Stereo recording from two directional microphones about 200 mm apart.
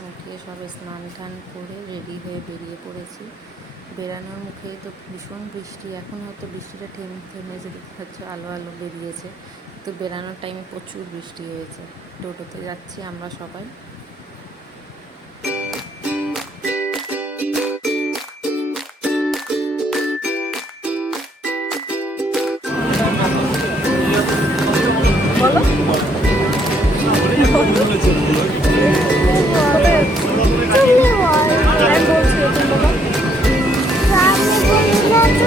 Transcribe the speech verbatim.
মুখে সবে স্নান টান করে রেডি হয়ে বেরিয়ে পড়েছি। বেরানোর মুখেই তো ভীষণ বৃষ্টি, এখন হয়তো বৃষ্টিটা থেমে থেমে যে দেখতে পাচ্ছ আলো আলো বেরিয়েছে, তো বেরানোর টাইমে প্রচুর বৃষ্টি হয়েছে। টোটোতে যাচ্ছি আমরা সবাই।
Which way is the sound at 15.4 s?
Centre (ahead or behind).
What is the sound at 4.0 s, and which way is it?
Speech, 15° right (ahead or behind).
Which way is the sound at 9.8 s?
25° right (ahead or behind).